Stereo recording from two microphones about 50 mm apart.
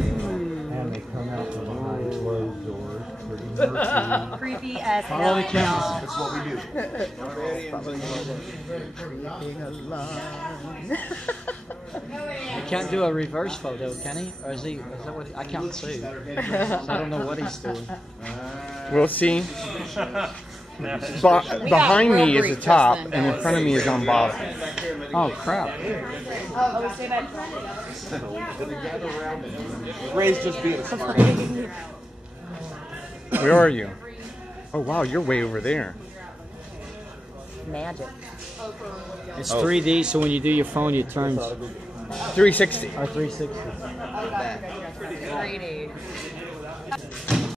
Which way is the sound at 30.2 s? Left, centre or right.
Right.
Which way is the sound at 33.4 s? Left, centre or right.
Left.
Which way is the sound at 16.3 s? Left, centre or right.
Left.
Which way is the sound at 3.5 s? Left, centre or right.
Left.